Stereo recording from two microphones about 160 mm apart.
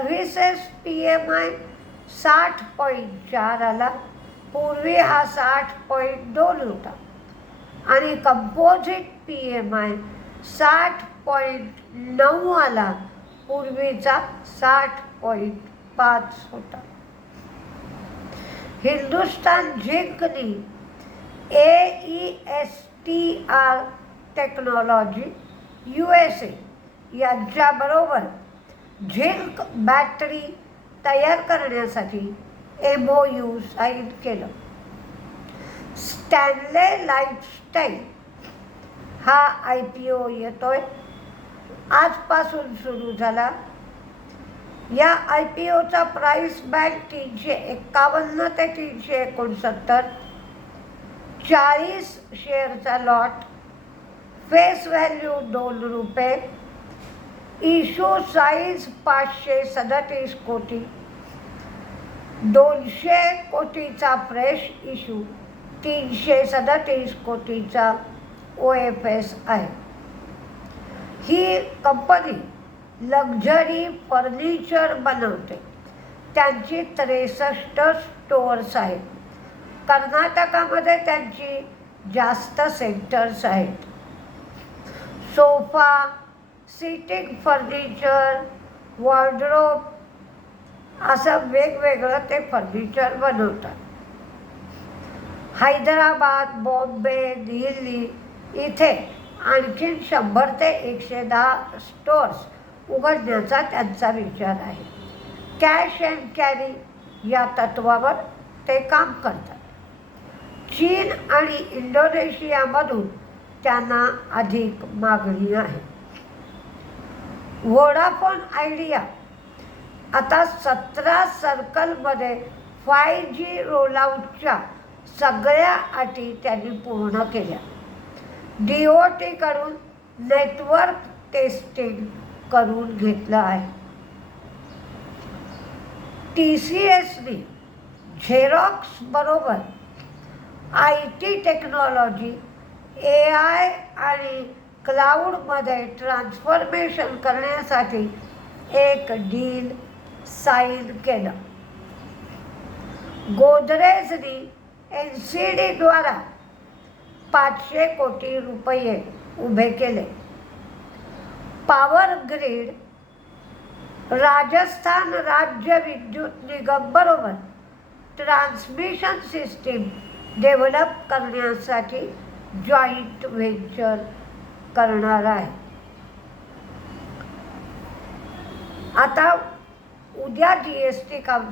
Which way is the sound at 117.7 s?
15° right (ahead or behind).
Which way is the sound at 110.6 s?
15° right (ahead or behind).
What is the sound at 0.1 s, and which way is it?
A woman's voice, 15° right (ahead or behind).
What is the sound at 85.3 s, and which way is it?
A woman's voice, 15° right (ahead or behind).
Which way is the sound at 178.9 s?
15° right (ahead or behind).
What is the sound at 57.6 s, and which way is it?
A woman's voice, 15° right (ahead or behind).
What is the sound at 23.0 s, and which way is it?
A woman's voice, 15° right (ahead or behind).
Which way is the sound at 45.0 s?
15° right (ahead or behind).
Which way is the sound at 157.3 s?
15° right (ahead or behind).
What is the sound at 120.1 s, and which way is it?
A woman's voice, 15° right (ahead or behind).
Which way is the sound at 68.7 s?
15° right (ahead or behind).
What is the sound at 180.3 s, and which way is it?
A woman's voice, 15° right (ahead or behind).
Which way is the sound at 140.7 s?
15° right (ahead or behind).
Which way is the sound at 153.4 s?
15° right (ahead or behind).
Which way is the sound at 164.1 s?
15° right (ahead or behind).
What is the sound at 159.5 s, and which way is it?
A woman's voice, 15° right (ahead or behind).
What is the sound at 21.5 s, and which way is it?
A woman's voice, 15° right (ahead or behind).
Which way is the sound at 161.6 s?
15° right (ahead or behind).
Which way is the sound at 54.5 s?
15° right (ahead or behind).